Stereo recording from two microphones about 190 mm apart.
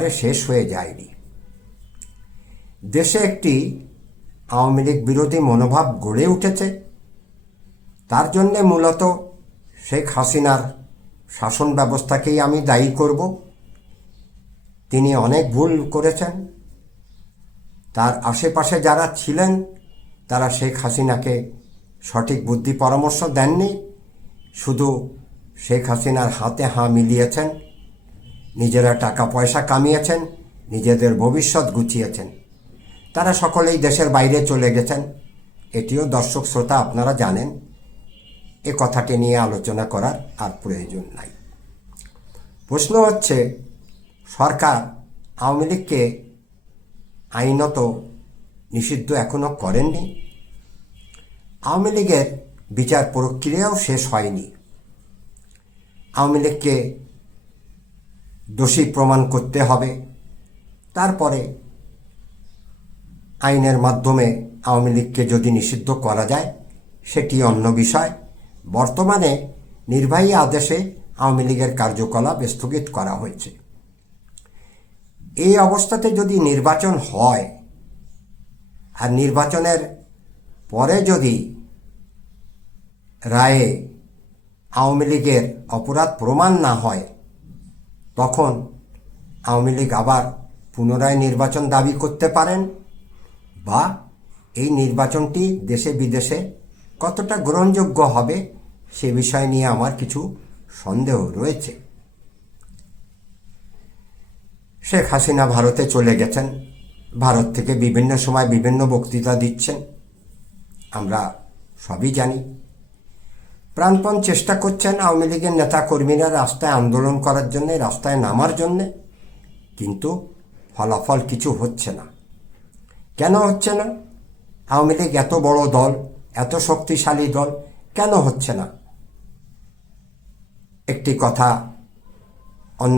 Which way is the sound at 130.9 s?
15° right (ahead or behind).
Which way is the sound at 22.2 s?
15° right (ahead or behind).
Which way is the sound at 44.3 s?
15° right (ahead or behind).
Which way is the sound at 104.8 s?
15° right (ahead or behind).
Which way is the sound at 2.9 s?
15° right (ahead or behind).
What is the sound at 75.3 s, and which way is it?
Speech, 15° right (ahead or behind).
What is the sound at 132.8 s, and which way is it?
Speech, 15° right (ahead or behind).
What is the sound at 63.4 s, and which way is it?
A man's voice, 15° right (ahead or behind).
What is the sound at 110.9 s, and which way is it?
Speech, 15° right (ahead or behind).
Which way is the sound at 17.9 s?
15° right (ahead or behind).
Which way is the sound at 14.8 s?
15° right (ahead or behind).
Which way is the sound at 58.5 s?
15° right (ahead or behind).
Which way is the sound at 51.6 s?
15° right (ahead or behind).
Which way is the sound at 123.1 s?
15° right (ahead or behind).